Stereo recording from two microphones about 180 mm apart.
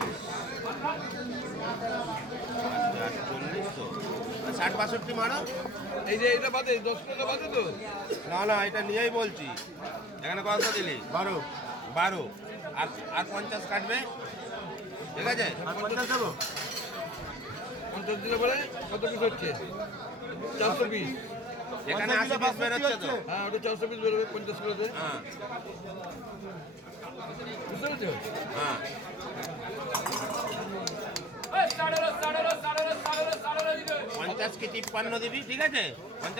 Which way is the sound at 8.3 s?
10° right (ahead or behind).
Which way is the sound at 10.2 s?
Centre (ahead or behind).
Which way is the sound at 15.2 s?
Centre (ahead or behind).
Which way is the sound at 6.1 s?
55° left (ahead or behind).